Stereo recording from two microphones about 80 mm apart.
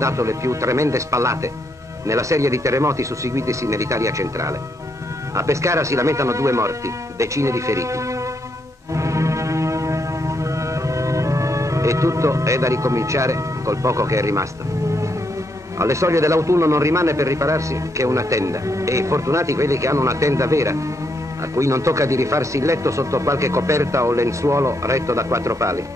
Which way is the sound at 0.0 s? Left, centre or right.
Right.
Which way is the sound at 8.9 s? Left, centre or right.
Right.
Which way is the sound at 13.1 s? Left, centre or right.
Right.